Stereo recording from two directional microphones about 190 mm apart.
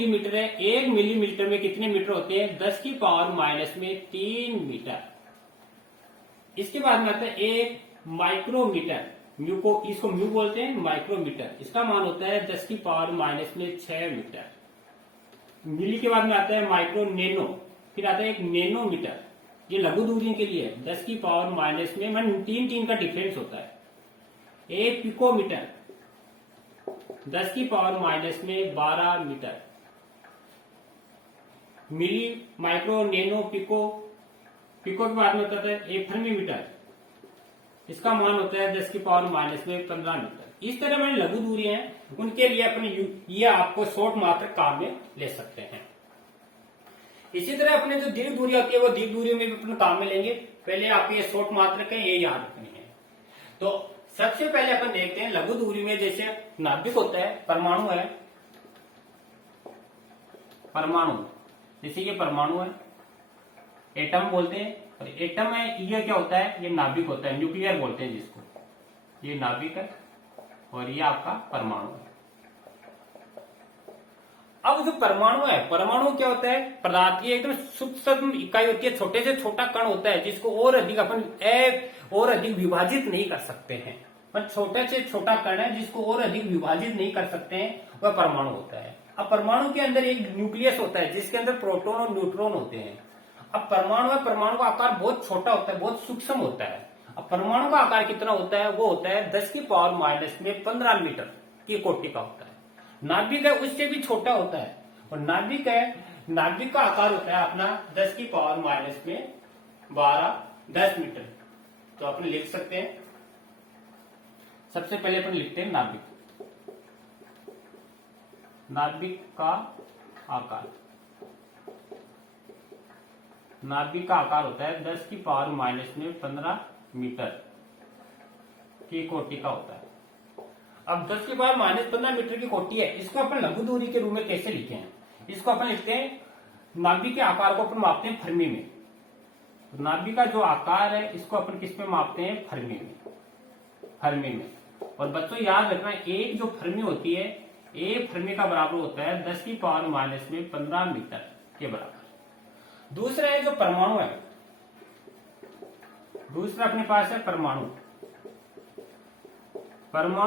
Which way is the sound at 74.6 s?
20° right (ahead or behind).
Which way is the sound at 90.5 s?
10° right (ahead or behind).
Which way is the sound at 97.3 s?
Centre (ahead or behind).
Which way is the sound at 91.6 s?
15° right (ahead or behind).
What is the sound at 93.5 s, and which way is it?
Speech, 15° right (ahead or behind).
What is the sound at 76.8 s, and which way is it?
Speech, 5° right (ahead or behind).